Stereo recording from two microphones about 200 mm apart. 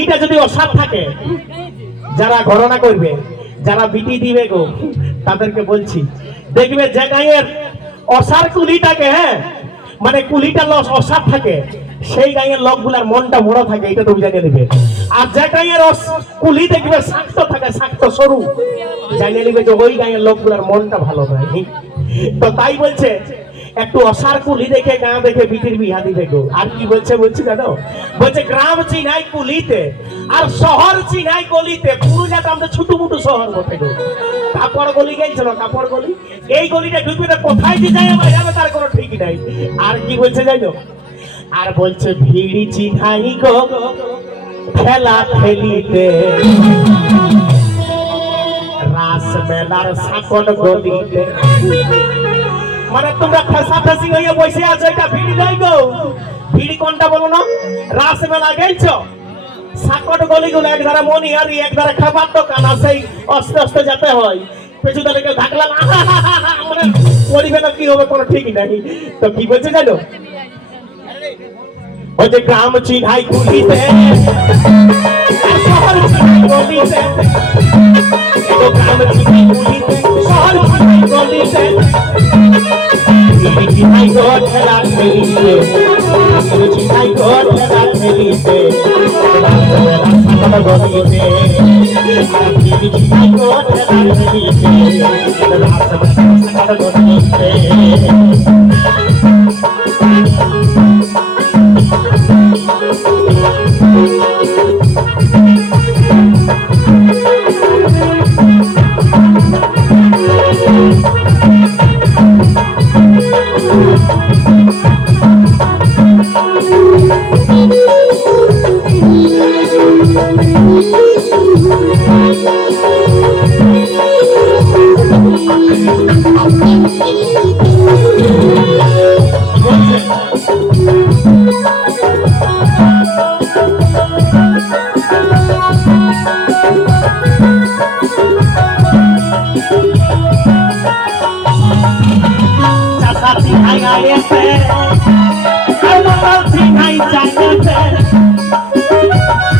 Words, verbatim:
এটা যদি অসাধ থাকে, যারা ঘটনা করবে, যারা বিটি দিবে গো, তাদেরকে বলছি, দেখবে যে গায়ের অসার কুলিটাকে, হ্যাঁ মানে কুলিটা লস অসার থাকে, সেই গায়ের লোকগুলার মনটা বড় থাকে, এটা তুমি জানিয়ে দেবে। আর যে গায়ের কুলি দেখবে শাক্ত থাকে, শাক্ত সরু, জানিয়ে নেবে যে ওই গায়ের লোকগুলার মনটা ভালো নয়। তো তাই বলছে একটু অসার কুলি দেখে গাঁ দেখে বিটির বিহা দিবে গো। আর কি বলছে বলছি জানো, বলছে গ্রাম চিনাই কুলিতে আর শহর চিনাই গলিতে। পুরুলিয়াটা আমাদের ছোটো মোটো শহর বটে গো। কাপড় গলি গেছিল, কাপড় গলি, এই গলিটা ঢুকবে কোথায় যে যায় আমার যাবে তার কোনো ঠিক নাই। আর কি বলছে জানো, আর বলছে ভিড়ি চিনাই গো খেলা খেলিতে, রাস মেলার সাকন গলিতে। মানে তোমরা ফেসা ফেসি হয়ে বসে আছো, এটা ভিড়ি নাই গো। ভিড়ি কোনটা বলো না? রাস মেলা গেছো, সাকট গলিগুলো এক ধারা মনিহারি, এক ধারা খাবার দোকান, আর সেই আস্তে আস্তে যেতে হয়। পেছু তাহলে কেউ ঢাকলাম মানে পরিবে না, কি হবে কোনো ঠিক নাই। তো কি বলছে জানো, ওই যে গ্রাম চিনাই কুলিতে শহর চিনাই গলিতে, গ্রাম চিনাই কুলিতে শহর চিনাই গলিতে, চিনাই গো খেলা খেলিতে, চিনাই গো খেলা খেলিতে, গলিতে চিনাই গো খেলা খেলিতে, গলিতে। I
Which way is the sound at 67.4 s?
35° right (ahead or behind).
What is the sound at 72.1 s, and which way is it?
Music, 30° right (ahead or behind).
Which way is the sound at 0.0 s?
35° right (ahead or behind).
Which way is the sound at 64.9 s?
35° right (ahead or behind).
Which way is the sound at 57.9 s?
35° right (ahead or behind).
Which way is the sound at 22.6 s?
35° right (ahead or behind).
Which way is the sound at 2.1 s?
30° right (ahead or behind).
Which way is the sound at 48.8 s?
35° right (ahead or behind).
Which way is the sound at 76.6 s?
30° right (ahead or behind).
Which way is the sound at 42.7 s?
30° right (ahead or behind).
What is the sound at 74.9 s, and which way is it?
Music, 35° right (ahead or behind).